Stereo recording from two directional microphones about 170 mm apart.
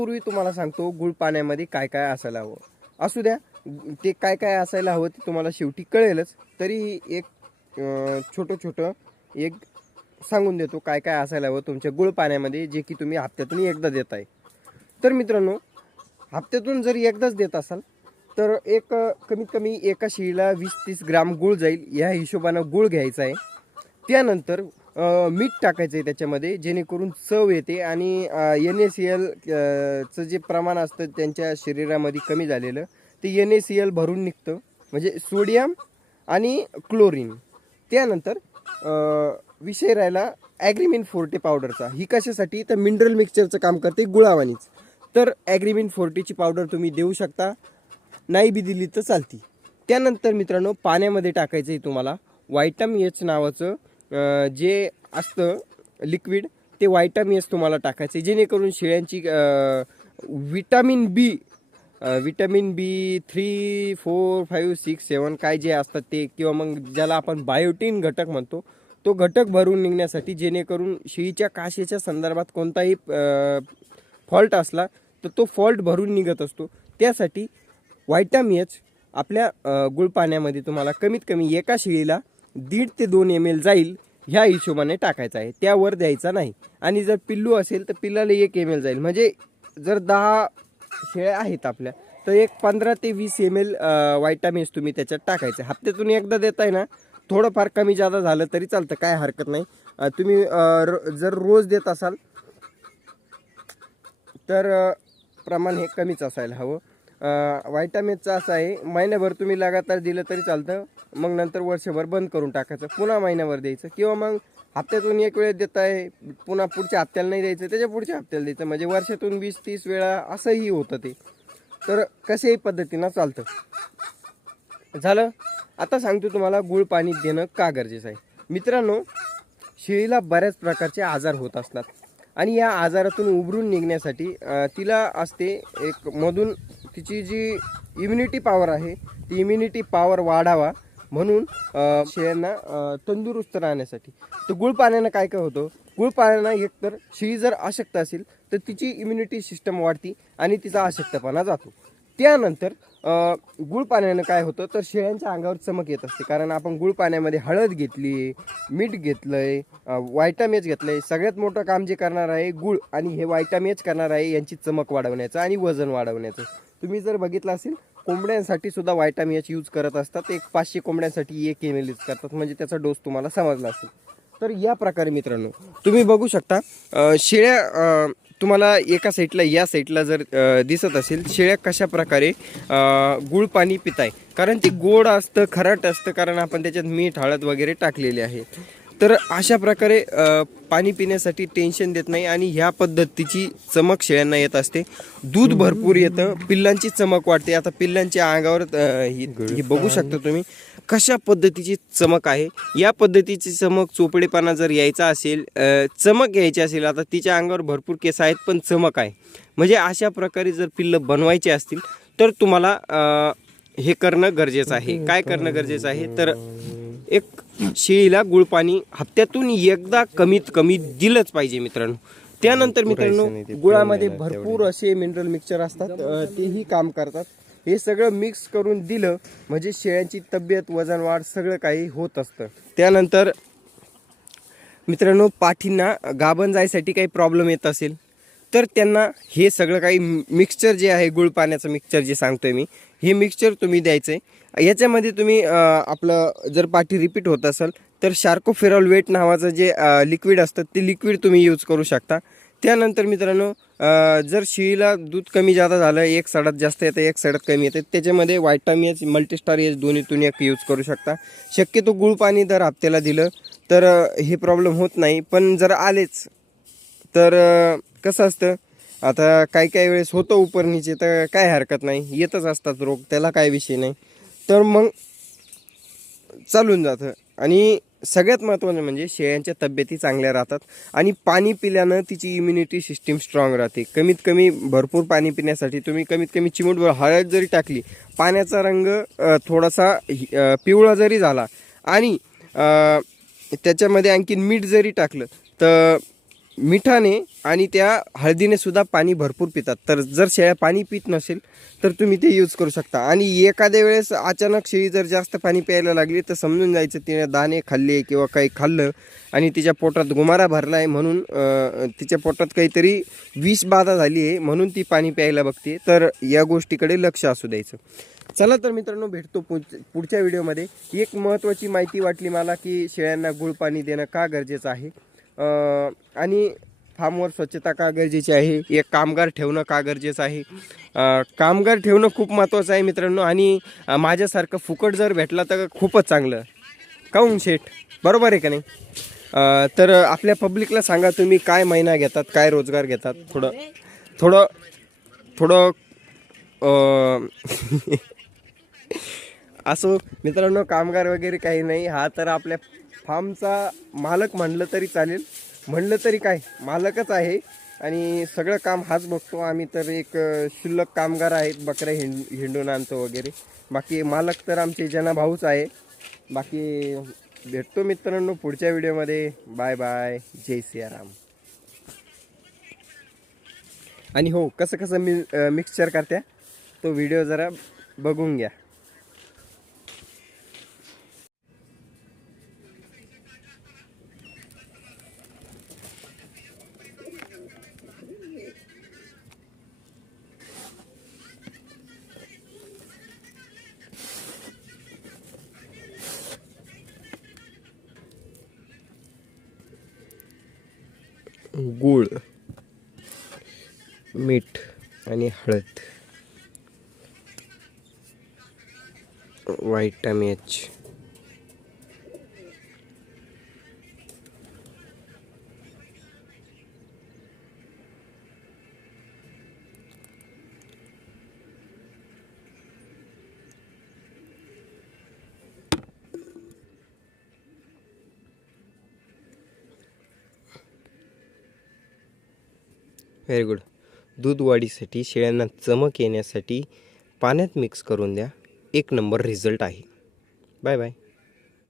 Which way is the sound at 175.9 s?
Centre (ahead or behind).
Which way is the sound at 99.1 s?
20° right (ahead or behind).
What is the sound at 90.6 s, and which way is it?
Chicken, 70° left (ahead or behind).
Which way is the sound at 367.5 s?
5° right (ahead or behind).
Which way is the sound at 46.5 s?
15° right (ahead or behind).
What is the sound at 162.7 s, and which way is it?
Speech, 10° right (ahead or behind).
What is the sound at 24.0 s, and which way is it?
Speech, 10° right (ahead or behind).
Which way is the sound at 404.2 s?
15° left (ahead or behind).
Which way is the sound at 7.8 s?
15° right (ahead or behind).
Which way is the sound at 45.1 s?
10° right (ahead or behind).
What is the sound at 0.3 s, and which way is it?
Speech, 10° right (ahead or behind).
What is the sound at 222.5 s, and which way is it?
Speech, 25° right (ahead or behind).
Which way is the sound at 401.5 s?
10° left (ahead or behind).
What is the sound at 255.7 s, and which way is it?
Speech, 10° right (ahead or behind).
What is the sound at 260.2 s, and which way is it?
Speech, 10° right (ahead or behind).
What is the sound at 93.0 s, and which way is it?
Speech, 10° right (ahead or behind).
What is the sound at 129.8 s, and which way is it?
Speech, 5° right (ahead or behind).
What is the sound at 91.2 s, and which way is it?
Speech, centre (ahead or behind).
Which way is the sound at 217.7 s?
Centre (ahead or behind).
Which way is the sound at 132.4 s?
10° right (ahead or behind).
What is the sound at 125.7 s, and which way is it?
Speech, 5° right (ahead or behind).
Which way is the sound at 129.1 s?
75° left (ahead or behind).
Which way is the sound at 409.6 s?
10° left (ahead or behind).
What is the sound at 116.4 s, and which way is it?
Speech, 10° right (ahead or behind).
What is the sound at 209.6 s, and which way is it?
Speech, centre (ahead or behind).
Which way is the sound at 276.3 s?
20° right (ahead or behind).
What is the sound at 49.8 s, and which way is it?
Speech, centre (ahead or behind).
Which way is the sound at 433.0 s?
Centre (ahead or behind).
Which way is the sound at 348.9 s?
Centre (ahead or behind).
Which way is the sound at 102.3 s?
90° left.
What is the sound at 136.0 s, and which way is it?
Speech, 10° right (ahead or behind).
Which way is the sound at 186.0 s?
5° right (ahead or behind).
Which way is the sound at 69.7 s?
10° right (ahead or behind).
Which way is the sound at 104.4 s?
15° right (ahead or behind).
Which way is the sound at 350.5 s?
10° right (ahead or behind).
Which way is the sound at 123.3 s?
65° left (ahead or behind).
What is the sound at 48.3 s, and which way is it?
Speech, 15° right (ahead or behind).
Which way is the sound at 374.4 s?
20° right (ahead or behind).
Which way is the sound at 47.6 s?
50° left (ahead or behind).